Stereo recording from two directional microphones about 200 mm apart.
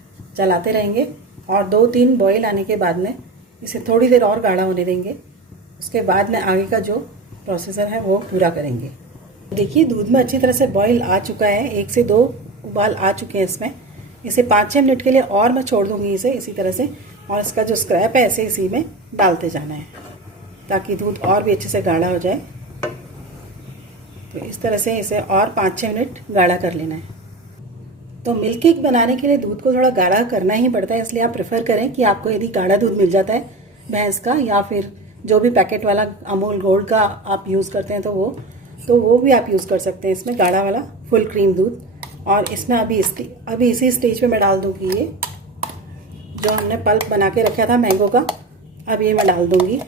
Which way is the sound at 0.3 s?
50° right (ahead or behind).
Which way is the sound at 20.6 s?
40° right (ahead or behind).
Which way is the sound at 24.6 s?
40° right (ahead or behind).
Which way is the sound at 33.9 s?
35° right (ahead or behind).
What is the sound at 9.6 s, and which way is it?
A woman's voice, 35° right (ahead or behind).